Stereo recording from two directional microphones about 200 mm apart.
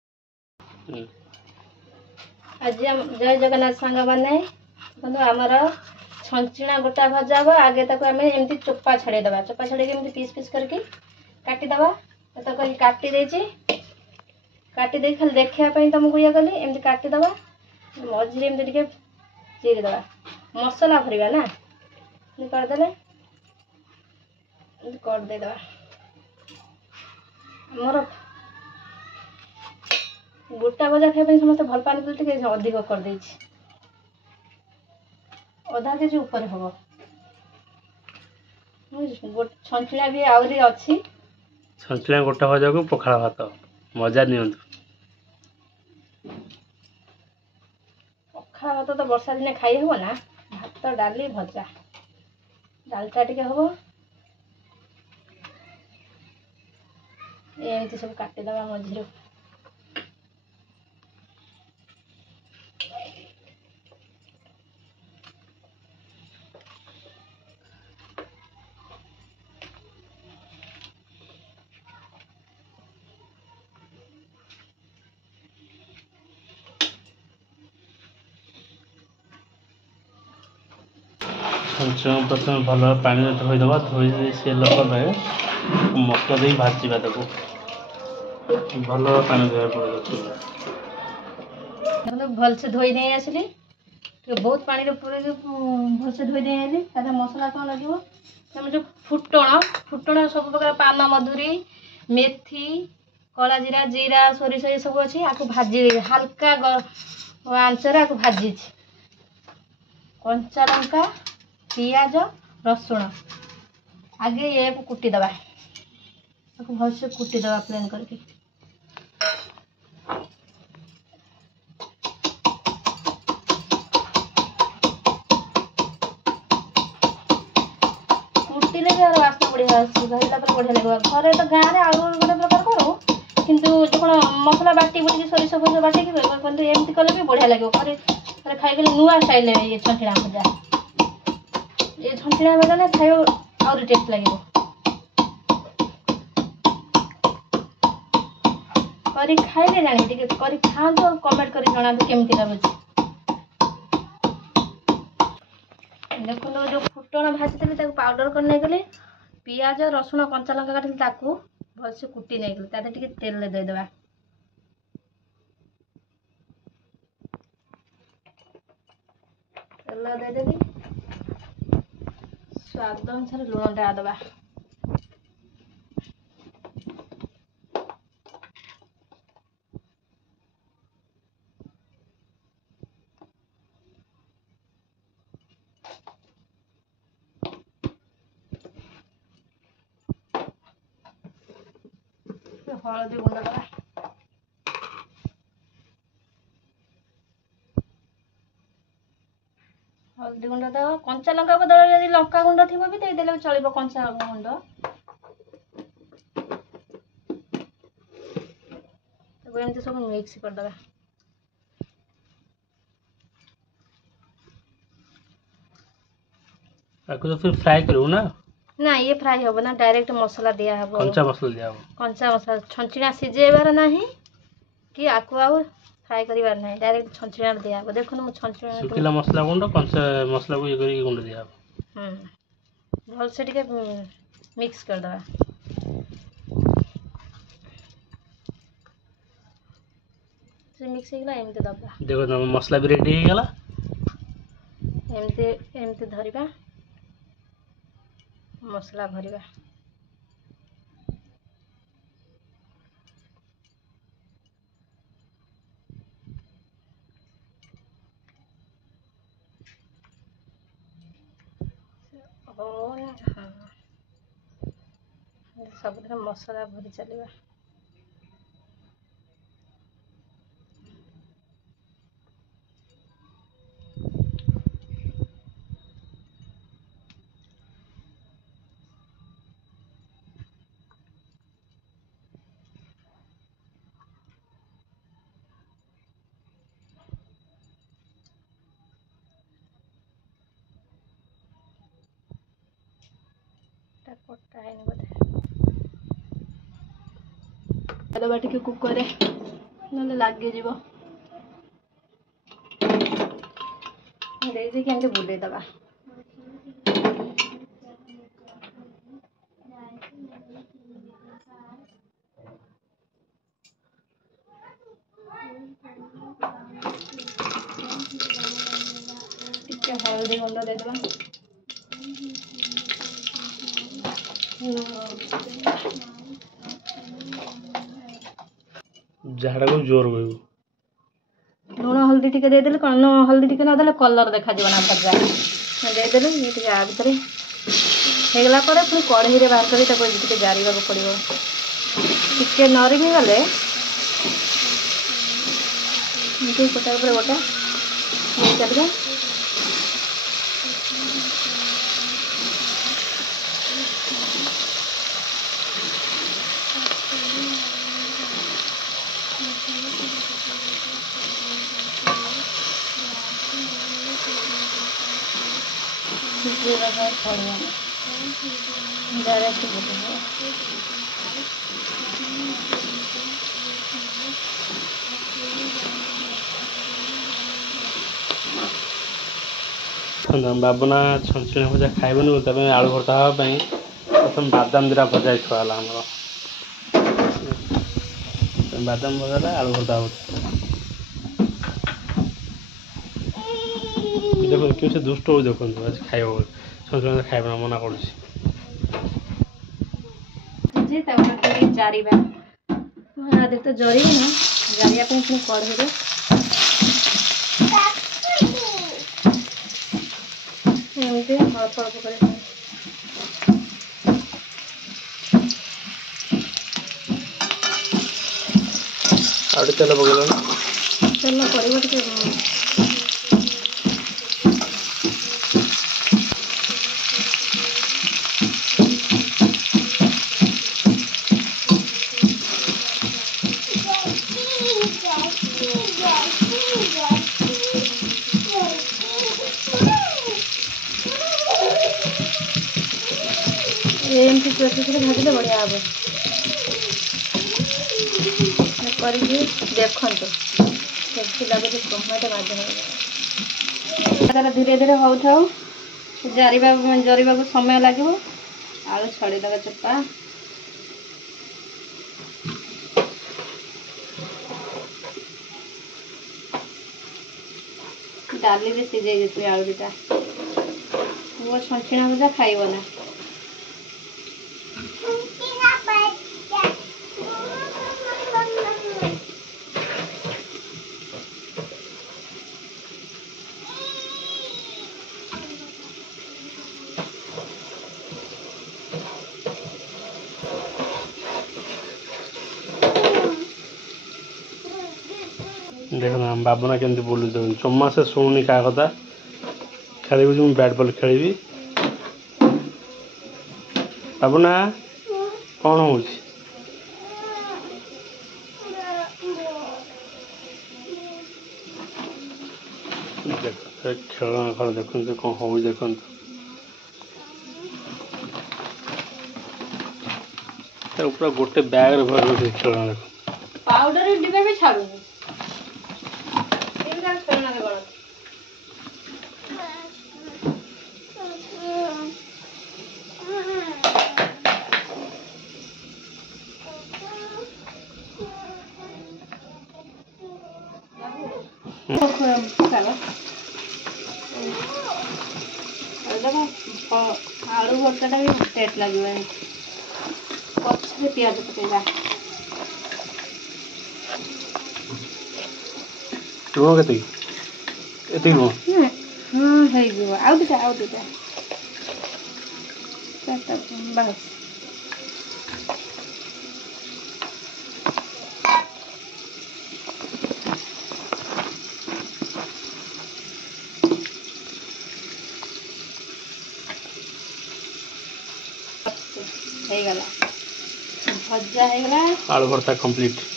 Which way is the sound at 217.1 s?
Centre (ahead or behind).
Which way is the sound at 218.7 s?
50° left (ahead or behind).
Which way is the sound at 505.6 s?
10° left (ahead or behind).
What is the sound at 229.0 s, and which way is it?
Speech, centre (ahead or behind).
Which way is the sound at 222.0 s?
45° left (ahead or behind).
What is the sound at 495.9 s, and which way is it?
Speech, 10° left (ahead or behind).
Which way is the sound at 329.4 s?
35° right (ahead or behind).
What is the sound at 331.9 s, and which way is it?
Speech, 15° left (ahead or behind).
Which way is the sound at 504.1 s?
10° left (ahead or behind).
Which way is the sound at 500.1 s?
10° left (ahead or behind).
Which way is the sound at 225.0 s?
45° left (ahead or behind).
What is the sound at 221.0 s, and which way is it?
Speech, centre (ahead or behind).